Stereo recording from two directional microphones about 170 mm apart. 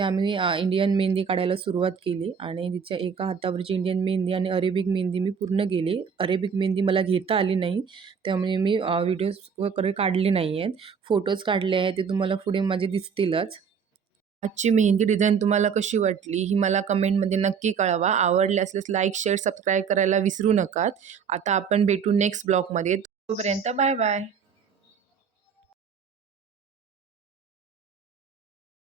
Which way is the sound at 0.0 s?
30° right (ahead or behind).